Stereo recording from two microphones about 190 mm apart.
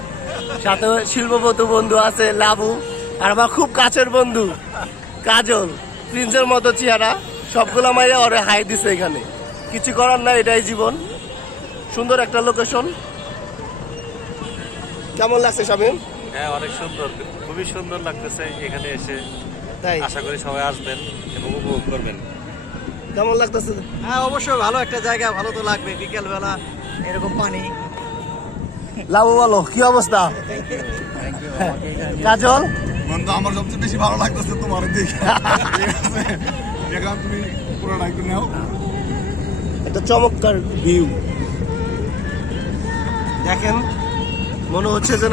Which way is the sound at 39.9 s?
20° left (ahead or behind).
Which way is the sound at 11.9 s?
10° left (ahead or behind).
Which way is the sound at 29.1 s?
30° left (ahead or behind).